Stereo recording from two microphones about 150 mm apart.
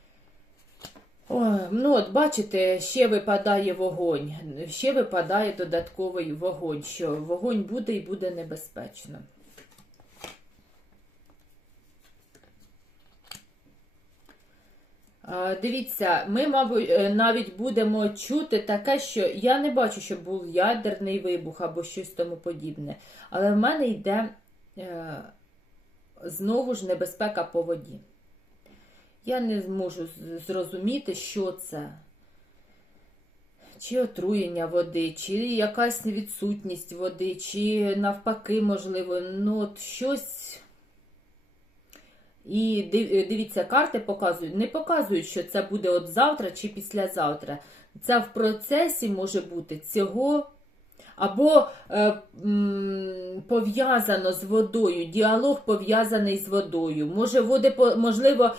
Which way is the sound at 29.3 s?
15° right (ahead or behind).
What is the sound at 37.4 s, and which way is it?
Speech, 15° right (ahead or behind).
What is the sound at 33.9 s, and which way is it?
Speech, 15° right (ahead or behind).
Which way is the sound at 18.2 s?
45° left (ahead or behind).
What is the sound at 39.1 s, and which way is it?
Speech, 15° right (ahead or behind).